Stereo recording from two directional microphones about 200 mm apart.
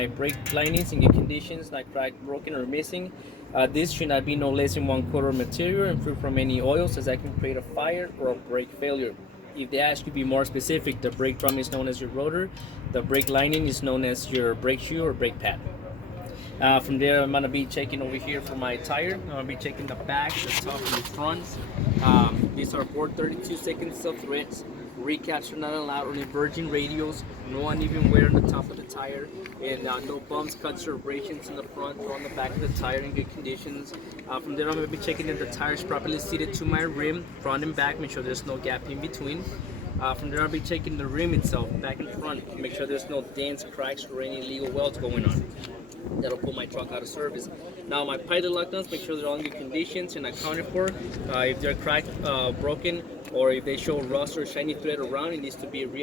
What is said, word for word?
brake linings in good conditions, not cracked, broken, or missing. Uh, this should not be no less than one quarter material and free from any oils, as that can create a fire or a brake failure. If they ask you to be more specific, the brake drum is known as your rotor, the brake lining is known as your brake shoe or brake pad. Uh, from there, I'm going to be checking over here for my tire. I'm going to be checking the back, the top, and the front. Um, these are four thirty-two seconds of threads. Recaps are not allowed, only virgin radials, no uneven wear on the top of the tire, and uh, no bumps, cuts, or abrasions in the front or on the back of the tire in good conditions. Uh, from there, I'm going to be checking if the tire is properly seated to my rim, front and back, make sure there's no gap in between. Uh, from there, I'll be checking the rim itself, back and front, make sure there's no dents, cracks, or any illegal welds going on. That'll pull my truck out of service. Now, my pilot lock nuts, make sure they're all in good conditions and accounted for. Uh, if they're cracked, uh, broken, or if they show rust or shiny thread around, it needs to be re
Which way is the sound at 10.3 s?
25° left (ahead or behind).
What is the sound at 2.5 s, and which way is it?
Speech, 20° left (ahead or behind).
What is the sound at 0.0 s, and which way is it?
Speech, 25° left (ahead or behind).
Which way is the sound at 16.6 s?
35° left (ahead or behind).